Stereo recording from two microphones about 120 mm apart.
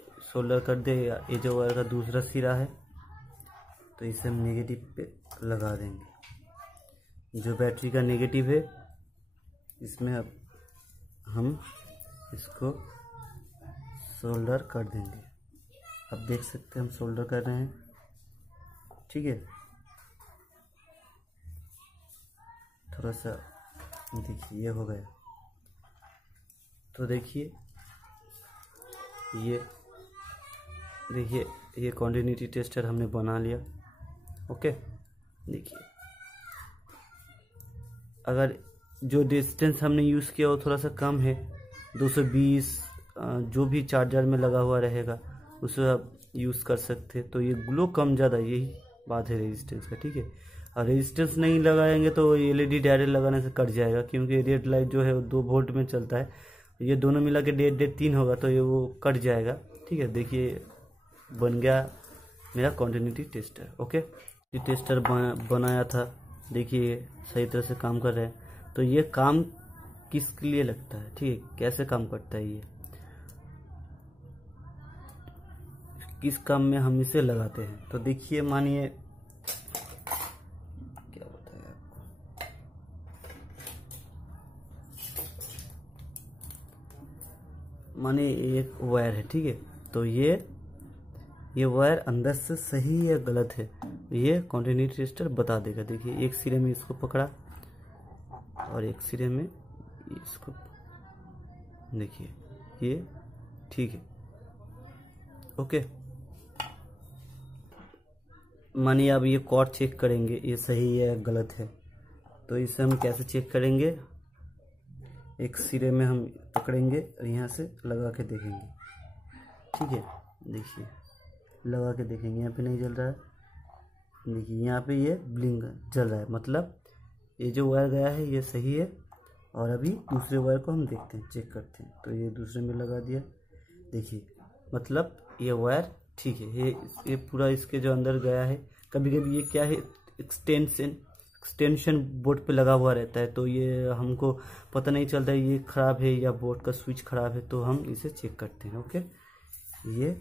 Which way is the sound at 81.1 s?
50° left (ahead or behind).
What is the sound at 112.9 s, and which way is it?
Speech, centre (ahead or behind).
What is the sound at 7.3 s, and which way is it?
Speech, 30° left (ahead or behind).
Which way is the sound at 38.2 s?
Centre (ahead or behind).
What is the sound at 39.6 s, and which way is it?
Speech, 10° right (ahead or behind).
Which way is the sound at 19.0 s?
20° left (ahead or behind).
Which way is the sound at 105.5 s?
Centre (ahead or behind).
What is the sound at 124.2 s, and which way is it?
Speech, 15° left (ahead or behind).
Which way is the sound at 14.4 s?
15° left (ahead or behind).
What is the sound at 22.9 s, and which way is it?
Speech, 25° left (ahead or behind).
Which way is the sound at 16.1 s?
30° left (ahead or behind).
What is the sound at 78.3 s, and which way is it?
Speech, centre (ahead or behind).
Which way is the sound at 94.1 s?
5° left (ahead or behind).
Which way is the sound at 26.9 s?
15° left (ahead or behind).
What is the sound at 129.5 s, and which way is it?
Speech, 15° left (ahead or behind).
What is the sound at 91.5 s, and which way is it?
Speech, 15° left (ahead or behind).